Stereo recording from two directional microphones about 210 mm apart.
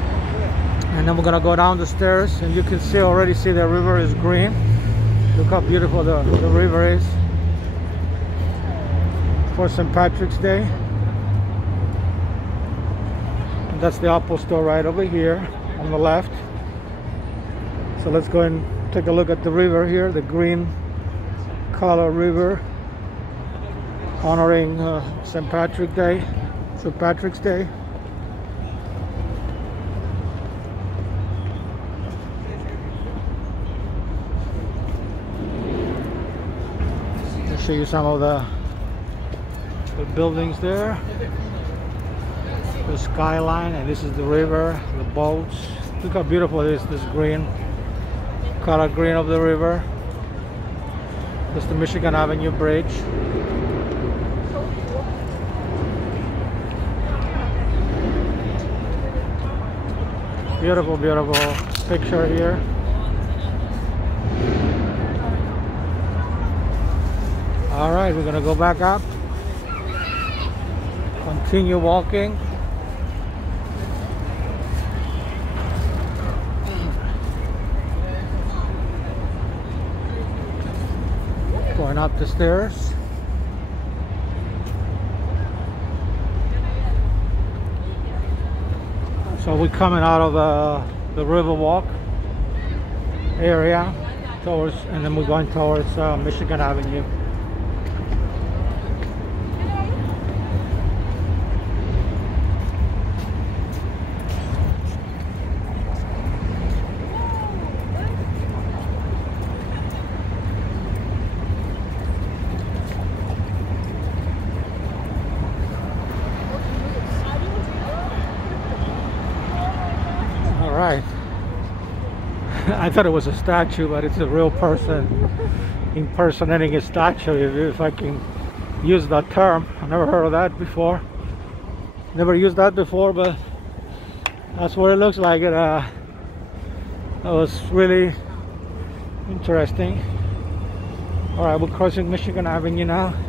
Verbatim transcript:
And then we're gonna go down the stairs, and you can see already see the river is green. Look how beautiful the, the river is for Saint Patrick's Day. And that's the Apple store right over here on the left. So let's go and take a look at the river here, the green color river, honoring uh, Saint Patrick's Day. Saint Patrick's Day. I'll show you some of the, the buildings there. The skyline, and this is the river, the boats. Look how beautiful it is, this green color green of the river. That's the Michigan Avenue Bridge. Beautiful, beautiful picture here. All right, we're gonna go back up, continue walking. Going up the stairs. So we're coming out of the, the Riverwalk area towards, and then we're going towards uh, Michigan Avenue. I thought it was a statue, but it's a real person impersonating a statue, if, if I can use that term. I never heard of that before. Never used that before, but that's what it looks like. It uh, that was really interesting. All right, we're crossing Michigan Avenue now.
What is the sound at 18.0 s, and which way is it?
Speech, 15° right (ahead or behind).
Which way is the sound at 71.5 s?
10° left (ahead or behind).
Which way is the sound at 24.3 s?
20° right (ahead or behind).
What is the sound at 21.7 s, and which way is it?
Speech, 15° right (ahead or behind).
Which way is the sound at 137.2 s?
Centre (ahead or behind).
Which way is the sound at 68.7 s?
15° left (ahead or behind).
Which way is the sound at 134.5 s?
25° left (ahead or behind).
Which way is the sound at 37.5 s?
20° left (ahead or behind).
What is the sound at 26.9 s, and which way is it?
Speech, 15° left (ahead or behind).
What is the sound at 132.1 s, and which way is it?
Speech, 15° left (ahead or behind).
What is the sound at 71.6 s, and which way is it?
Speech, 5° left (ahead or behind).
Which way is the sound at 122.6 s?
Centre (ahead or behind).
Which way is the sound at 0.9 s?
20° left (ahead or behind).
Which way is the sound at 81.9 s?
20° left (ahead or behind).